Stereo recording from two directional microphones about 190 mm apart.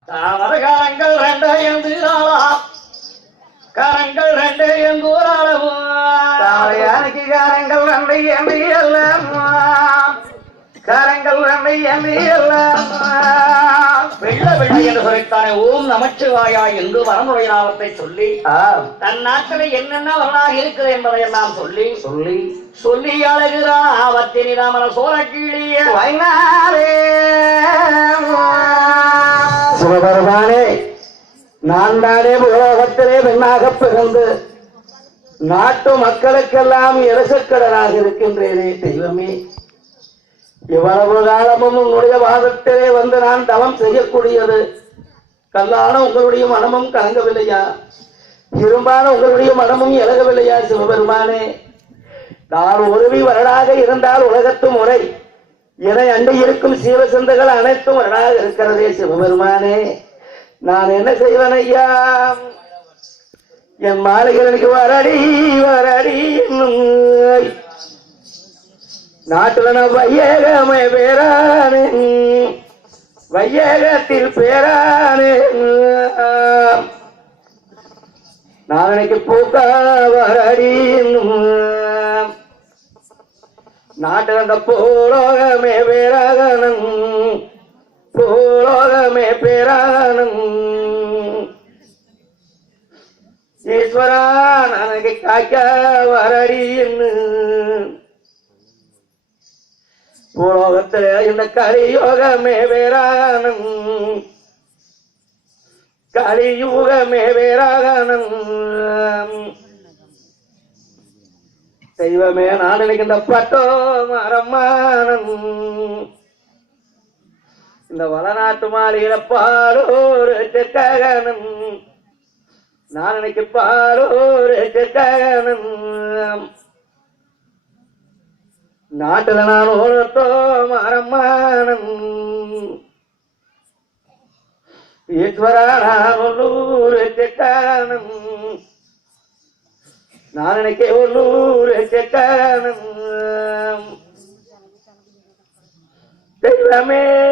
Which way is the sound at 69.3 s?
10° left (ahead or behind).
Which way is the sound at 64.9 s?
20° left (ahead or behind).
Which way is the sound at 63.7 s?
5° left (ahead or behind).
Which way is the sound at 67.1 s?
10° left (ahead or behind).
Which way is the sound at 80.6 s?
15° left (ahead or behind).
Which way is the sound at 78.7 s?
10° left (ahead or behind).